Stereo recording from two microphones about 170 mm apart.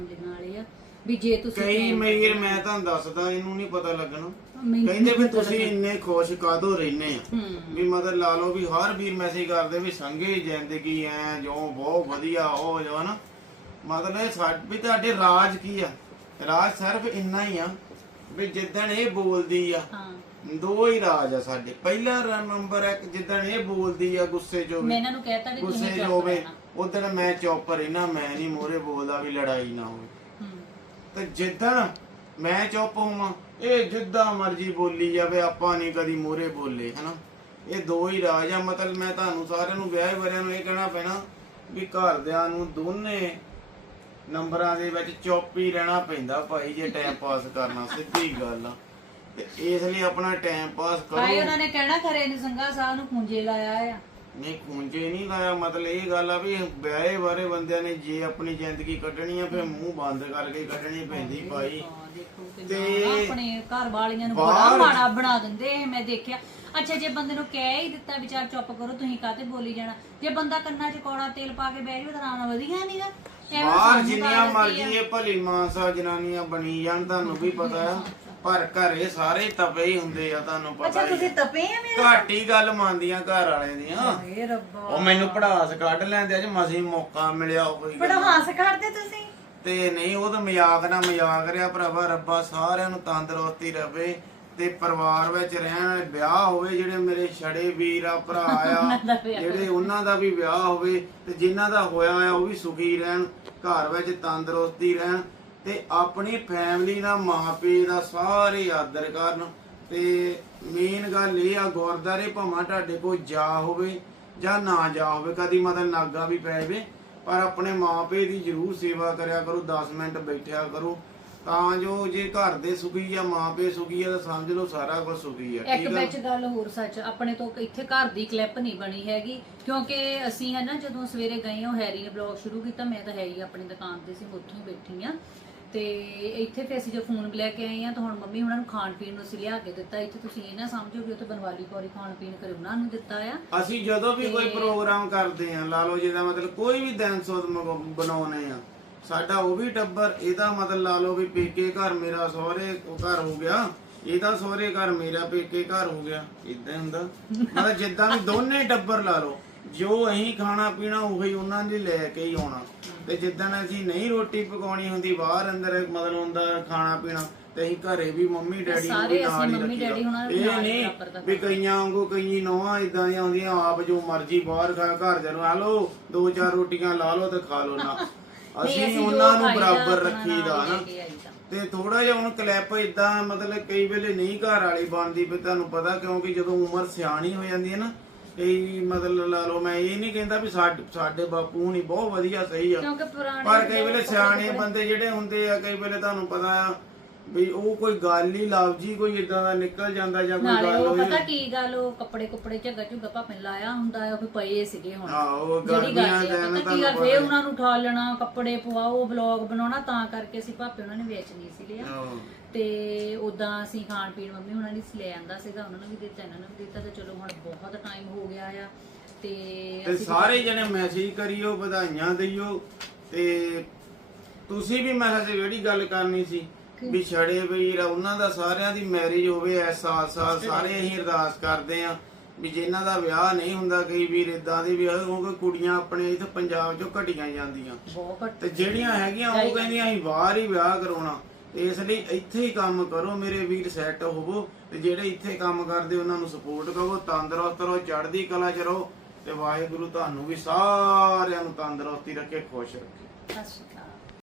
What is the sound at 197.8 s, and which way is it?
A man's voice, 20° right (ahead or behind).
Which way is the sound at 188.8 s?
10° right (ahead or behind).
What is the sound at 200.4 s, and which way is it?
Speech, centre (ahead or behind).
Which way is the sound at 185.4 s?
15° right (ahead or behind).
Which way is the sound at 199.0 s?
15° right (ahead or behind).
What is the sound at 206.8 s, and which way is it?
Speech, centre (ahead or behind).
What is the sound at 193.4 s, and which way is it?
A man's voice, 20° right (ahead or behind).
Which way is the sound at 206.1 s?
20° right (ahead or behind).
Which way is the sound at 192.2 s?
15° right (ahead or behind).